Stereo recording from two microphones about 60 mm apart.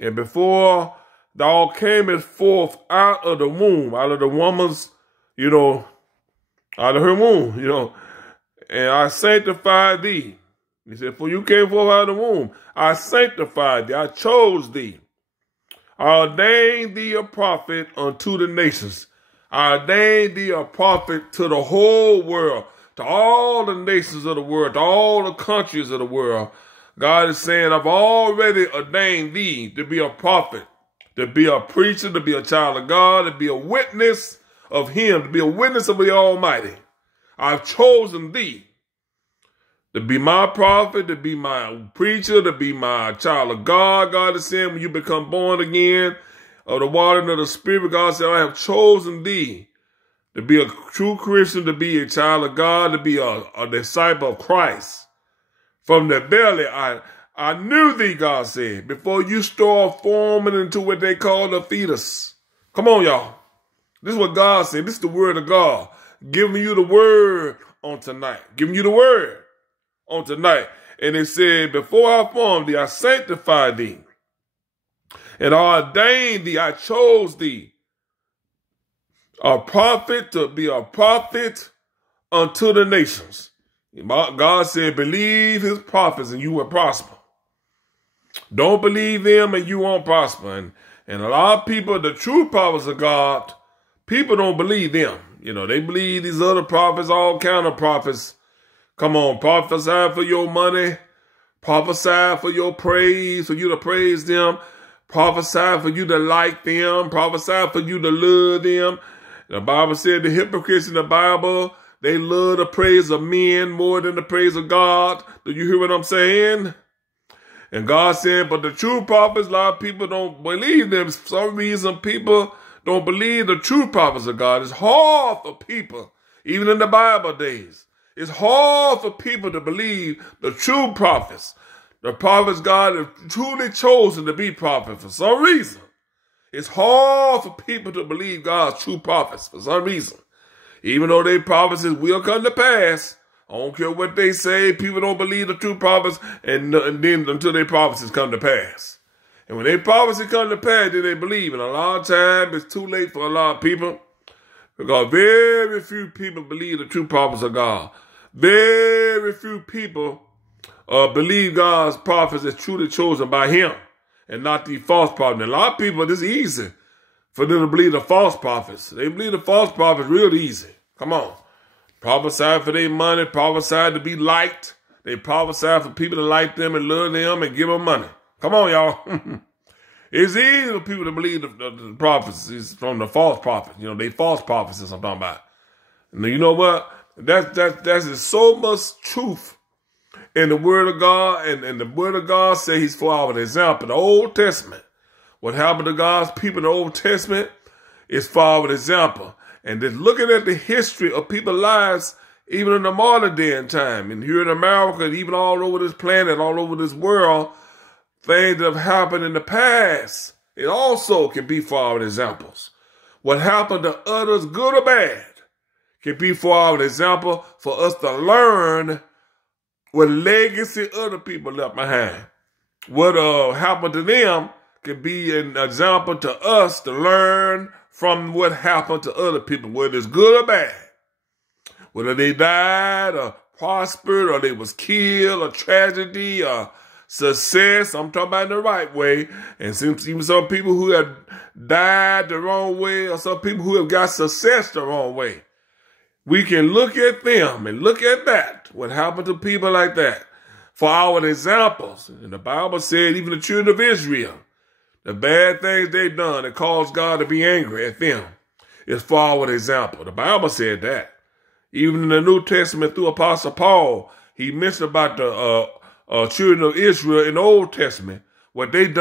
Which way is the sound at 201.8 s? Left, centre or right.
Left.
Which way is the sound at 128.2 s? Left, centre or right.
Left.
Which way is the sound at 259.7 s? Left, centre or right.
Left.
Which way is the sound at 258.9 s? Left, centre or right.
Left.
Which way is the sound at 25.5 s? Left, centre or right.
Left.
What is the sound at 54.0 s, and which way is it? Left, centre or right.
A man's voice, left.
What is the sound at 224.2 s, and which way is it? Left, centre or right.
A man's voice, left.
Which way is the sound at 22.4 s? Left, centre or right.
Left.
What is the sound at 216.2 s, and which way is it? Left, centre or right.
Speech, left.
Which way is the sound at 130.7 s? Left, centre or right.
Left.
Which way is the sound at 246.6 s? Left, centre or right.
Left.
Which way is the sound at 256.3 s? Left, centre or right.
Left.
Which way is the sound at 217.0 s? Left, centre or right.
Left.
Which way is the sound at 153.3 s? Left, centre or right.
Left.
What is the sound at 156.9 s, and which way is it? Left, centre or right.
Speech, left.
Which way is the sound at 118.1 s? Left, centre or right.
Left.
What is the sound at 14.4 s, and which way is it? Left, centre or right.
Speech, left.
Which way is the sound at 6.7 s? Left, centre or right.
Left.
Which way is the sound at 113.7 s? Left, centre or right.
Left.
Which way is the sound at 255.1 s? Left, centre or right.
Left.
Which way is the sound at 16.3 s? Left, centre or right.
Left.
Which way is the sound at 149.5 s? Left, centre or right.
Left.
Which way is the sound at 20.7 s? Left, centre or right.
Left.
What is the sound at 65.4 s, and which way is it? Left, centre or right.
A man's voice, left.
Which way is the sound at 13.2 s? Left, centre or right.
Left.